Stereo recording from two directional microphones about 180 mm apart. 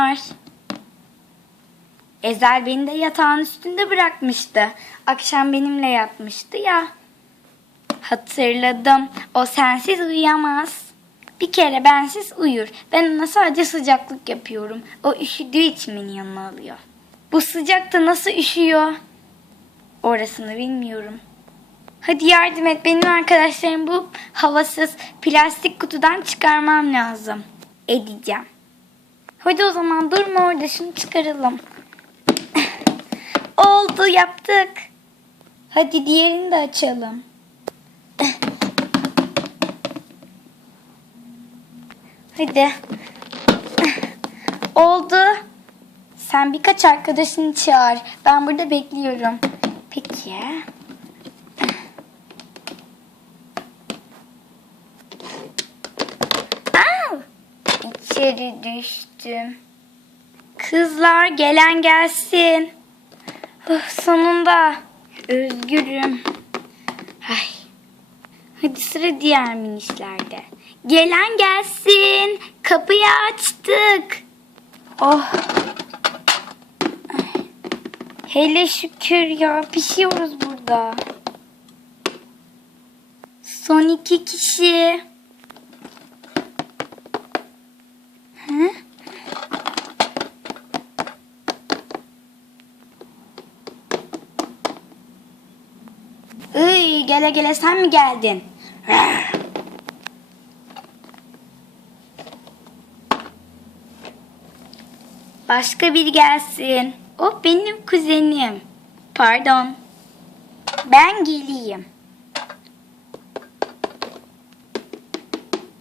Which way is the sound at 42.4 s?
5° left (ahead or behind).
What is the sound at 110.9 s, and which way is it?
A woman's voice, 5° right (ahead or behind).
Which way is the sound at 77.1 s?
15° right (ahead or behind).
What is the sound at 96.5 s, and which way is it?
A woman's voice, 15° left (ahead or behind).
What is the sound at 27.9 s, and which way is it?
A woman's voice, 10° right (ahead or behind).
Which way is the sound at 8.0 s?
Centre (ahead or behind).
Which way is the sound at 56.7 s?
5° right (ahead or behind).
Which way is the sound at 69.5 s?
5° right (ahead or behind).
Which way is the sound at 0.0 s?
5° left (ahead or behind).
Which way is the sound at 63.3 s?
Centre (ahead or behind).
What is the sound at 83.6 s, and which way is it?
Speech, 5° right (ahead or behind).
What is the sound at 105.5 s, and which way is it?
A woman's voice, 10° left (ahead or behind).